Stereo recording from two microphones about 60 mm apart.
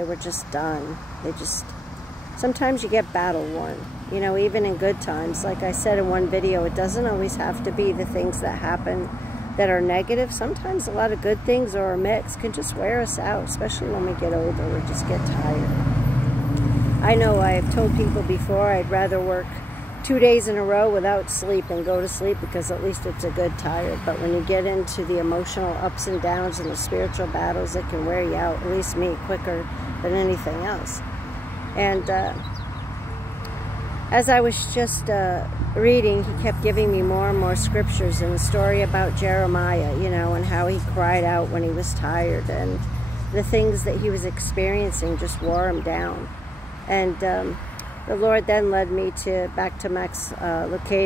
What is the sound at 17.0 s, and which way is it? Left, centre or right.
Speech, left.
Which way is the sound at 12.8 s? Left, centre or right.
Left.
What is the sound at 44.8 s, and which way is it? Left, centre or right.
Speech, left.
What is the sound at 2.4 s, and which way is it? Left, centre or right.
Speech, left.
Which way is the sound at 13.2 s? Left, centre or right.
Left.